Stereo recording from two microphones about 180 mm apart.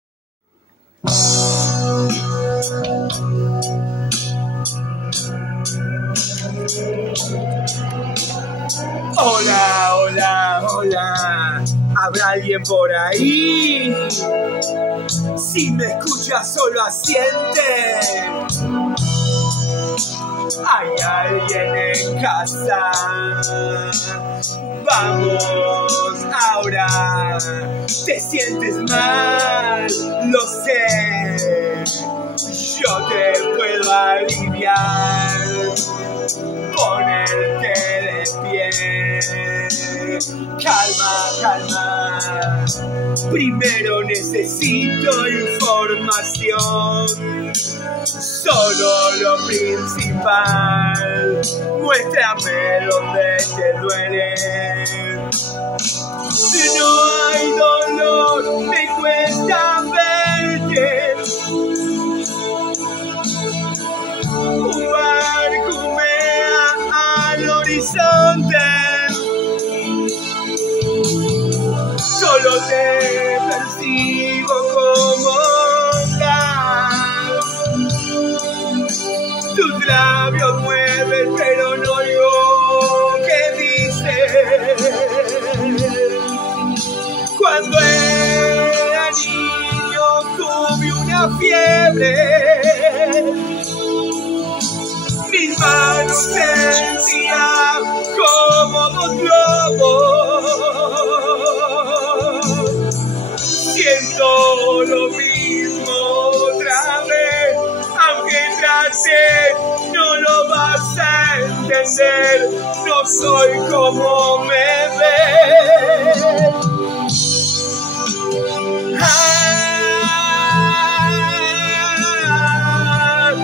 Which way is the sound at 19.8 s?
5° left (ahead or behind).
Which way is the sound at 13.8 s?
20° left (ahead or behind).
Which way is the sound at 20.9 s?
35° left (ahead or behind).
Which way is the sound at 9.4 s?
15° right (ahead or behind).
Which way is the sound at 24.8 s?
40° left (ahead or behind).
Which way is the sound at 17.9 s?
15° left (ahead or behind).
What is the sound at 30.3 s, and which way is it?
Music, centre (ahead or behind).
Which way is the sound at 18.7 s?
5° left (ahead or behind).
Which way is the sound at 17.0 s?
30° left (ahead or behind).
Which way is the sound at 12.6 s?
10° right (ahead or behind).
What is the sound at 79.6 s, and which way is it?
Music, 5° left (ahead or behind).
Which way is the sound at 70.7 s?
30° right (ahead or behind).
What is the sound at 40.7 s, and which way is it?
Music, 50° left (ahead or behind).